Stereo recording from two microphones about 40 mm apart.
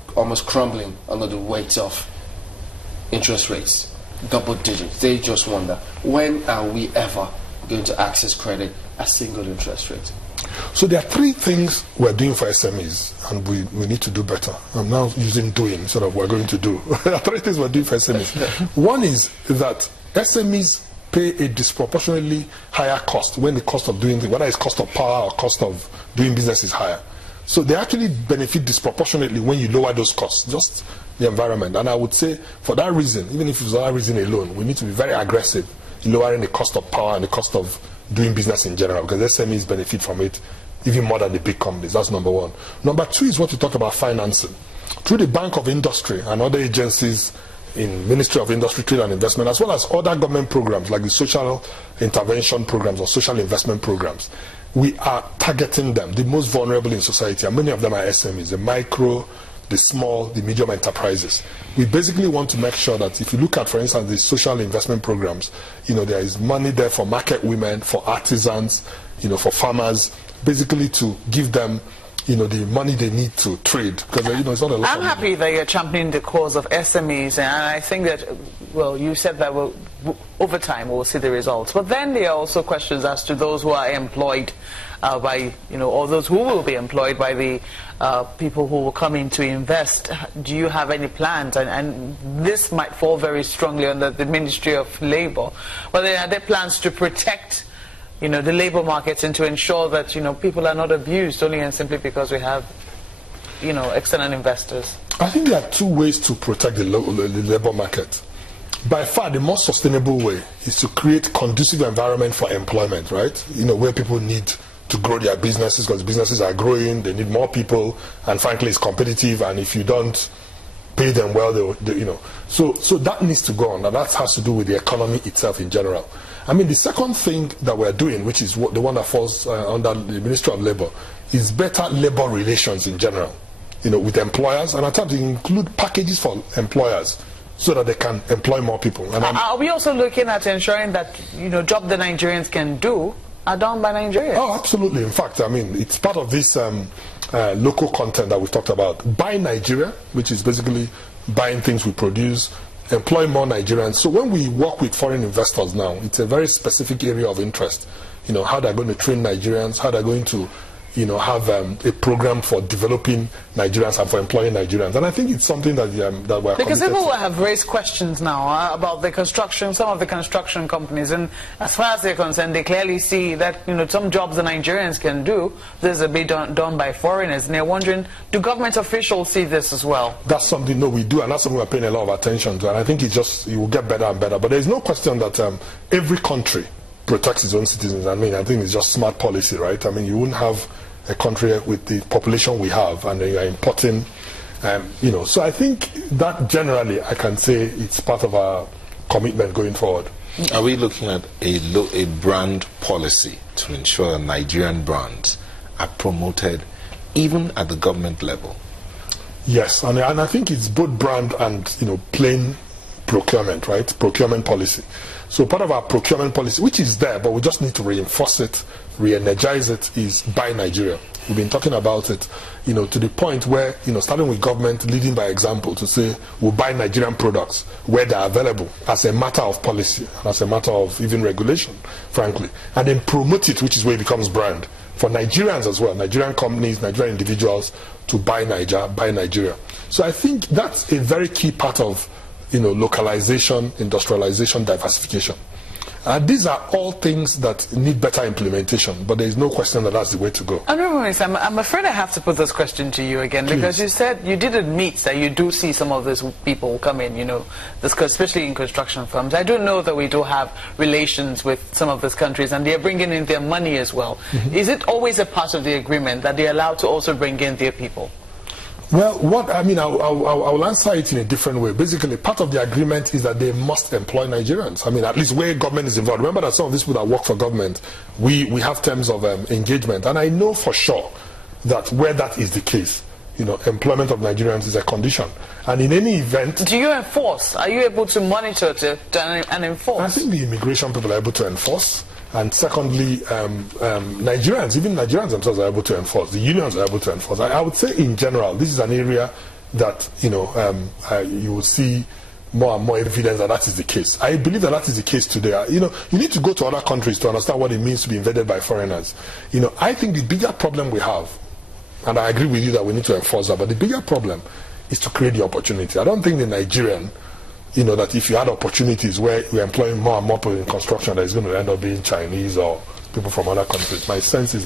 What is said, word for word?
almost crumbling under the weight of interest rates, double digits. They just wonder, when are we ever going to access credit at single interest rate? So there are three things we're doing for S M Es, and we, we need to do better. I'm now using doing, sort of we're going to do. There are three things we're doing for S M Es. One is that S M Es pay a disproportionately higher cost when the cost of doing things, whether it's cost of power or cost of doing business, is higher. So they actually benefit disproportionately when you lower those costs, just the environment. And I would say for that reason, even if it's for that reason alone, we need to be very aggressive in lowering the cost of power and the cost of doing business in general, because S M Es benefit from it even more than the big companies. That's number one. Number two is what we talk about financing. Through the Bank of Industry and other agencies in Ministry of Industry, Trade and Investment, as well as other government programs like the social intervention programs or social investment programs, we are targeting them, the most vulnerable in society, and many of them are S M Es, the micro, the small, the medium enterprises. We basically want to make sure that if you look at, for instance, the social investment programs, you know, there is money there for market women, for artisans, you know, for farmers, basically to give them, you know, the money they need to trade, because, you know, it's not a lot. I'm happy money. that you're championing the cause of S M Es, and I think that, well, you said that we'll, over time we'll see the results. But then there are also questions as to those who are employed uh, by, you know, or those who will be employed by the uh, people who will come in to invest. Do you have any plans? And, and this might fall very strongly under the Ministry of Labour. But there are there plans to protect, you know, the labour markets and to ensure that, you know, people are not abused only and simply because we have, you know, external investors? I think there are two ways to protect the, the, the labour market. By far, the most sustainable way is to create conducive environment for employment, right? You know, where people need to grow their businesses because businesses are growing, they need more people, and frankly, it's competitive, and if you don't pay them well, they, they, you know. So, so that needs to go on, and that has to do with the economy itself in general. I mean, the second thing that we're doing, which is what, the one that falls uh, under the Ministry of Labour, is better labour relations in general, you know, with employers, and at times include packages for employers so that they can employ more people. And are we also looking at ensuring that, you know, jobs the Nigerians can do are done by Nigerians? Oh, absolutely. In fact, I mean, it's part of this um, uh, local content that we've talked about. Buy Nigeria, which is basically buying things we produce, employ more Nigerians. So when we work with foreign investors now, it's a very specific area of interest. You know, how they're going to train Nigerians, how they're going to, you know, have um, a program for developing Nigerians and for employing Nigerians. And I think it's something that, um, that we're Because people to. have raised questions now uh, about the construction, some of the construction companies, and As far as they're concerned, they clearly see that, you know, some jobs the Nigerians can do, this is be done, done by foreigners. And they're wondering, do government officials see this as well? That's something, no, we do, and that's something we're paying a lot of attention to. And I think it just, it will get better and better. But there's no question that um, every country protects its own citizens. I mean, I think it's just smart policy, right? I mean, you wouldn't have a country with the population we have, and then you're importing, um, you know. So I think that generally, I can say it's part of our commitment going forward. Are we looking at a, lo a brand policy to ensure Nigerian brands are promoted even at the government level? Yes, and, and I think it's both brand and, you know, plain procurement, right? Procurement policy. So part of our procurement policy, which is there, but we just need to reinforce it, re-energize it, is Buy Nigeria. We've been talking about it, you know, to the point where, you know, starting with government, leading by example, to say we'll buy Nigerian products where they're available as a matter of policy, and as a matter of even regulation, frankly, and then promote it, which is where it becomes brand for Nigerians as well, Nigerian companies, Nigerian individuals, to buy Niger, buy Nigeria. So I think that's a very key part of, you know, localization, industrialization, diversification. And these are all things that need better implementation, but there is no question that that's the way to go. Honourable Minister, I'm, I'm afraid I have to put this question to you again, Please. Because you said, you did admit that you do see some of these people come in, you know, this, especially in construction firms. I do know that we do have relations with some of these countries, and they're bringing in their money as well. Mm-hmm. Is it always a part of the agreement that they're allowed to also bring in their people? Well, what I mean, I'll, I'll, I'll answer it in a different way. Basically, part of the agreement is that they must employ Nigerians. I mean, at least where government is involved. Remember that some of these people that work for government, we, we have terms of um, engagement. And I know for sure that where that is the case, you know, employment of Nigerians is a condition. And in any event... Do you enforce? Are you able to monitor to, to, and enforce? I think the immigration people are able to enforce. And secondly, um, um, Nigerians, even Nigerians themselves are able to enforce. The unions are able to enforce. I, I would say in general, this is an area that, you know, um, uh, you will see more and more evidence that that is the case. I believe that that is the case today. You know, you need to go to other countries to understand what it means to be invaded by foreigners. You know, I think the bigger problem we have, and I agree with you that we need to enforce that, but the bigger problem is to create the opportunity. I don't think the Nigerian, you know, that if you had opportunities where you're employing more and more people in construction, that is going to end up being Chinese or people from other countries. My sense is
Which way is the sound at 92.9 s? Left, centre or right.
Right.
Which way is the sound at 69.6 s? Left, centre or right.
Right.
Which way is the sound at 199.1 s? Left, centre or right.
Right.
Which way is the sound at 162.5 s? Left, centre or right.
Right.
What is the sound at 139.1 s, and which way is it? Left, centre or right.
A man's voice, right.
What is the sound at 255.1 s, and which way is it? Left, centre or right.
A man's voice, right.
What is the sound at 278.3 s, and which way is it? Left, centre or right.
Speech, right.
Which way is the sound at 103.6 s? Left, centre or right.
Right.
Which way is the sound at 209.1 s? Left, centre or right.
Right.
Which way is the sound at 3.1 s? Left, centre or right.
Right.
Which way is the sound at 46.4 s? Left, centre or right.
Right.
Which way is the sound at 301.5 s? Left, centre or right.
Right.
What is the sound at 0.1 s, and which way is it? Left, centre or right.
Speech, right.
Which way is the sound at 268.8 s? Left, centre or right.
Right.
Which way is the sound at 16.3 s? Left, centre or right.
Right.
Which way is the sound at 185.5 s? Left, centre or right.
Right.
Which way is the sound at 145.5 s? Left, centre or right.
Right.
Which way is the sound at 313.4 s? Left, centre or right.
Right.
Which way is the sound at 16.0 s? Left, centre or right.
Centre.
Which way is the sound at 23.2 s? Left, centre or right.
Right.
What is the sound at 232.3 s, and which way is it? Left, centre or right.
A man's voice, right.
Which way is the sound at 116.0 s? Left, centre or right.
Right.